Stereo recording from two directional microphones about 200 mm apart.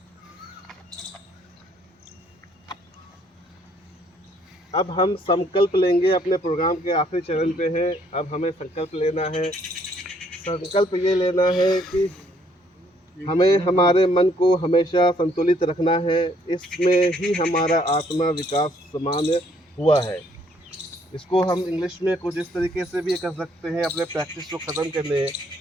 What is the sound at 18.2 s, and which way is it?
Cricket, 35° left (ahead or behind).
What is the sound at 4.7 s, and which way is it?
Speech, 25° left (ahead or behind).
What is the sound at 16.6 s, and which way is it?
Speech, 5° left (ahead or behind).